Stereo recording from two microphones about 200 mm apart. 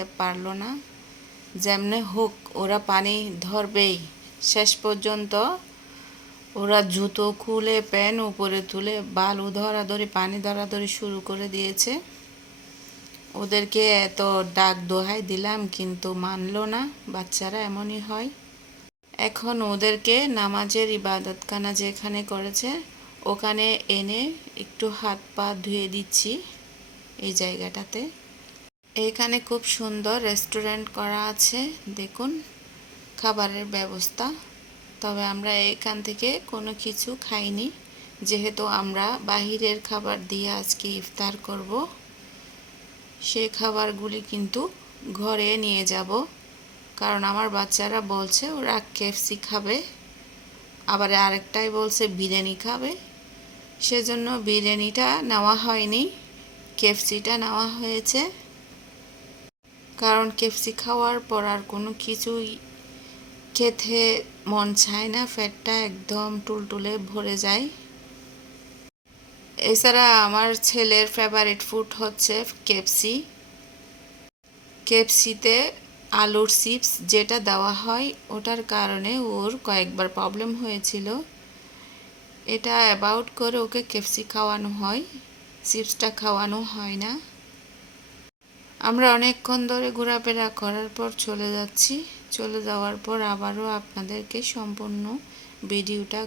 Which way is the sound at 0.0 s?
15° right (ahead or behind).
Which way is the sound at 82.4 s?
15° right (ahead or behind).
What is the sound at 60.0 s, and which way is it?
Speech, 15° right (ahead or behind).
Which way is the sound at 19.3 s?
15° right (ahead or behind).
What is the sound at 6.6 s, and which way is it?
Speech, 15° right (ahead or behind).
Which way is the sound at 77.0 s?
15° right (ahead or behind).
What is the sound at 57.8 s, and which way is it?
Speech, 15° right (ahead or behind).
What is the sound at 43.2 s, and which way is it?
A woman's voice, 15° right (ahead or behind).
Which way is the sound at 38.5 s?
15° right (ahead or behind).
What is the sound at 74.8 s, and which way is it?
Speech, 15° right (ahead or behind).